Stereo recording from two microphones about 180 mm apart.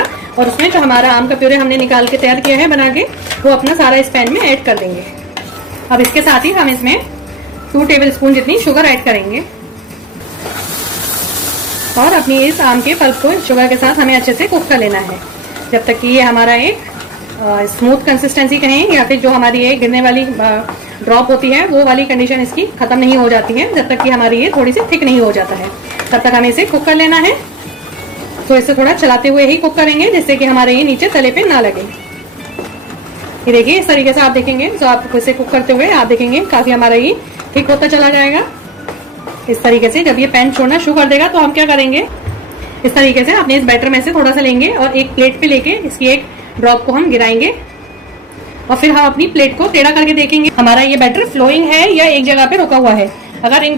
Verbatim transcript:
और उसमें जो हमारा आम का प्यूरे हमने निकाल के तैयार किया है बना के, वो अपना सारा इस पैन में ऐड कर देंगे। अब इसके साथ ही हम इसमें टू टेबल स्पून जितनी शुगर ऐड करेंगे और अपनी इस आम के पल्प को शुगर के साथ हमें अच्छे से कुक कर लेना है जब तक कि ये हमारा एक स्मूथ कंसिस्टेंसी कहें या फिर जो हमारी ये गिरने वाली ड्रॉप होती है वो वाली कंडीशन इसकी खत्म नहीं हो जाती है, जब तक कि हमारी ये थोड़ी सी थिक नहीं हो जाता है तब तक हमें इसे कुक कर लेना है। तो इसे थोड़ा चलाते हुए ही कुक करेंगे जिससे कि हमारे ये नीचे तले पे ना लगे। ये देखिए इस तरीके से आप देखेंगे, तो आप इसे कुक करते हुए आप देखेंगे काफी हमारा ये थिक होता चला जाएगा। इस तरीके से जब ये पैन छोड़ना शुरू कर देगा तो हम क्या करेंगे, इस तरीके से अपने इस बैटर में से थोड़ा सा लेंगे और एक प्लेट पे लेके इसकी एक ड्रॉप को हम गिराएंगे और फिर हम अपनी प्लेट को टेढ़ा करके देखेंगे हमारा ये बैटर फ्लोइंग है या एक जगह पे रुका हुआ है। अगर इन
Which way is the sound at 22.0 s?
55° right (ahead or behind).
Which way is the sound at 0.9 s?
60° right (ahead or behind).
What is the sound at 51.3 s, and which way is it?
A woman's voice, 45° right (ahead or behind).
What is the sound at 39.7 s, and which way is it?
A woman's voice, 60° right (ahead or behind).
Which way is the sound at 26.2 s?
55° right (ahead or behind).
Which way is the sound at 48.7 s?
60° right (ahead or behind).